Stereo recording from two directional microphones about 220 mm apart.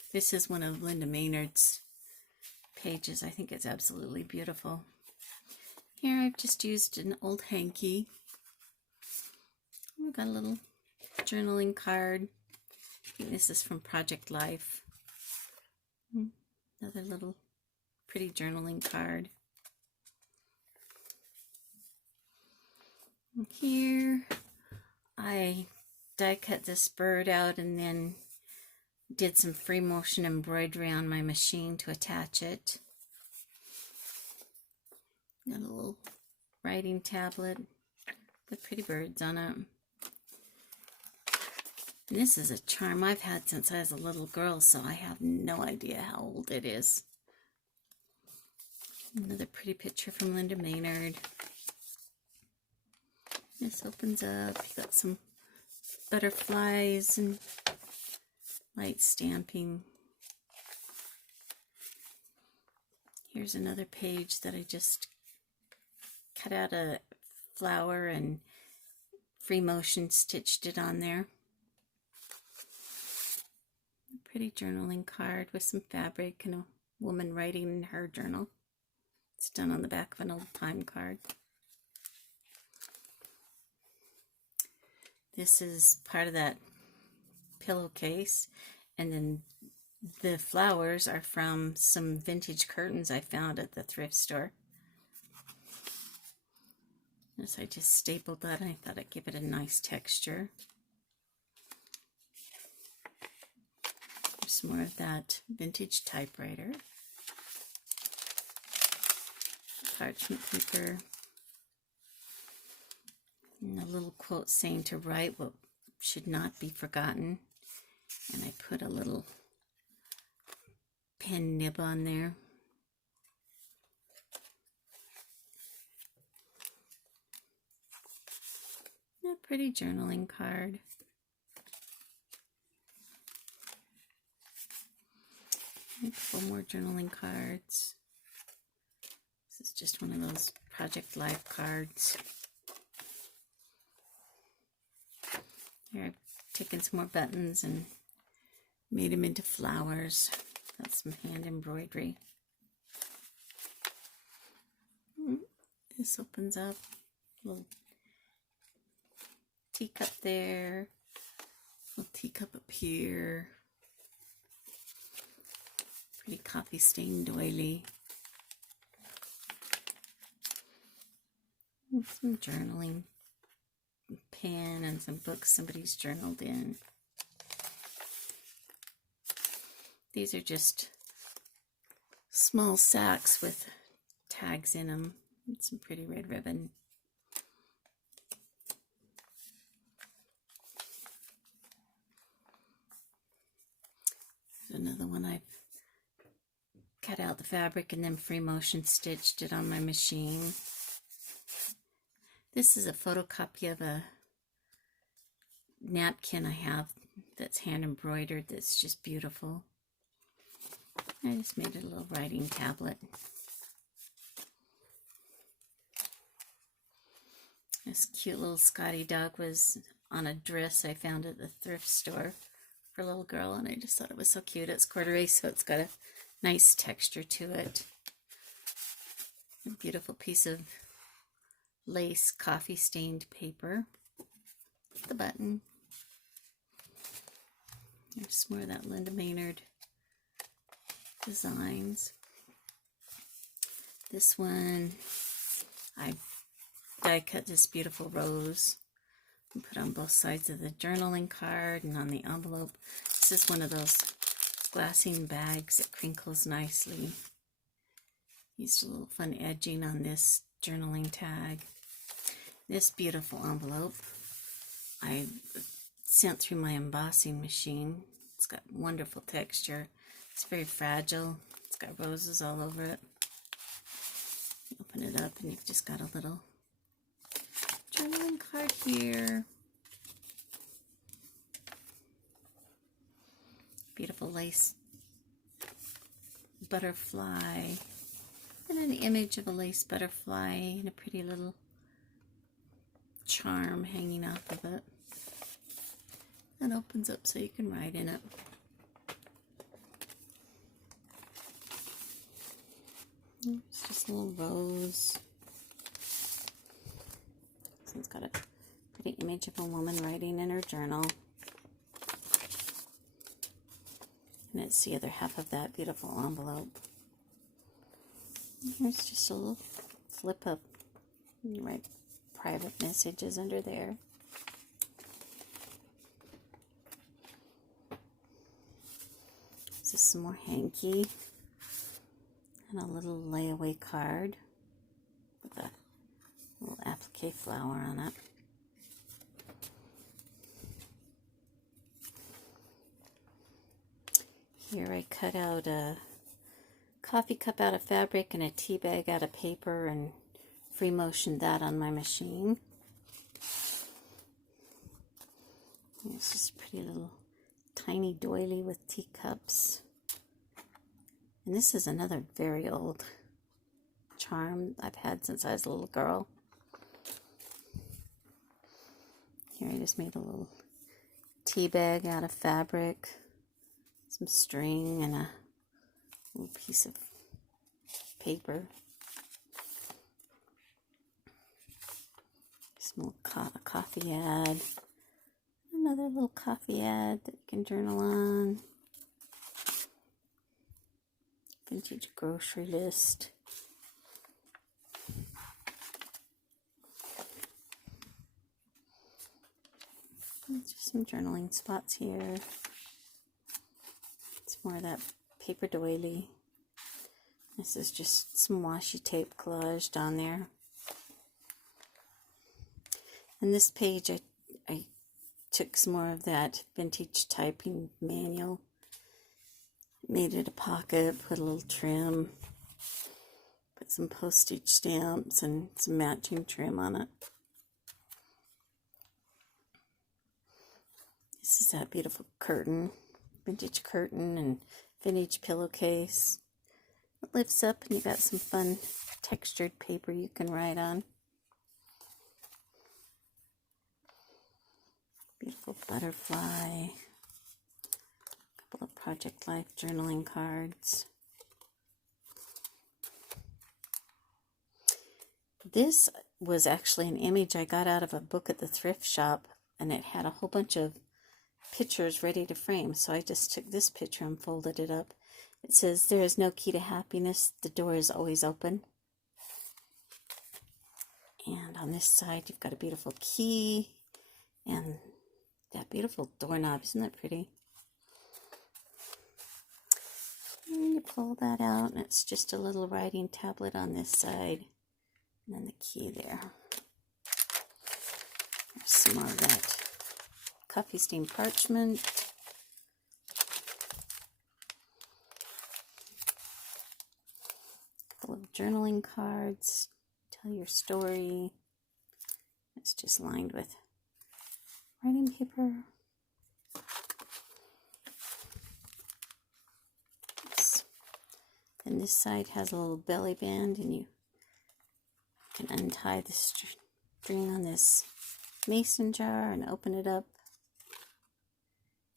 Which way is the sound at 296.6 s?
50° left (ahead or behind).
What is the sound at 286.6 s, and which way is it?
Speech, 45° left (ahead or behind).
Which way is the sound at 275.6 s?
45° left (ahead or behind).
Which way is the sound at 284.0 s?
45° left (ahead or behind).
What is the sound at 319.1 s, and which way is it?
Speech, 30° left (ahead or behind).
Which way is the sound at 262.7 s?
45° left (ahead or behind).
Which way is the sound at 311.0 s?
5° right (ahead or behind).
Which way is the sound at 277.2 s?
Centre (ahead or behind).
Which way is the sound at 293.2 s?
45° left (ahead or behind).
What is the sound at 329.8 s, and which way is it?
Speech, 25° left (ahead or behind).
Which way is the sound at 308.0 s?
30° left (ahead or behind).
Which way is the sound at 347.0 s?
30° left (ahead or behind).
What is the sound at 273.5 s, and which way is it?
Rub, 5° right (ahead or behind).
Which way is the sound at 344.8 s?
20° left (ahead or behind).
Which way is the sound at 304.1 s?
35° left (ahead or behind).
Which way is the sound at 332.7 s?
25° left (ahead or behind).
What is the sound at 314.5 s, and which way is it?
Speech, 30° left (ahead or behind).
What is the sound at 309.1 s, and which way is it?
Speech, 25° left (ahead or behind).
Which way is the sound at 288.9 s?
45° left (ahead or behind).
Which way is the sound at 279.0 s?
45° left (ahead or behind).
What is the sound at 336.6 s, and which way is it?
A woman's voice, 20° left (ahead or behind).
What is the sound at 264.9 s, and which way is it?
Speech, 45° left (ahead or behind).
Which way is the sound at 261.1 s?
45° left (ahead or behind).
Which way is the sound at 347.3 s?
30° left (ahead or behind).